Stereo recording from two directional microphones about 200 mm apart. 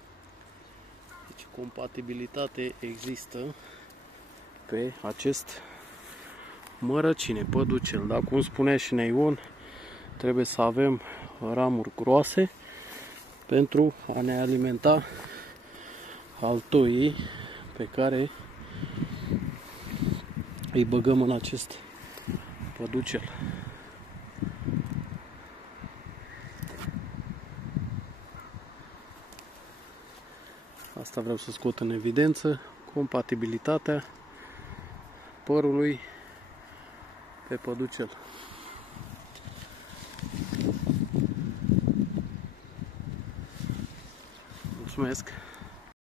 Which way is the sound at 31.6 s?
30° right (ahead or behind).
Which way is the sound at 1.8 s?
40° right (ahead or behind).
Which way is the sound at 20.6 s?
30° right (ahead or behind).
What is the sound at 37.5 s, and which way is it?
Speech, 10° right (ahead or behind).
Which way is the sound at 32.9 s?
5° right (ahead or behind).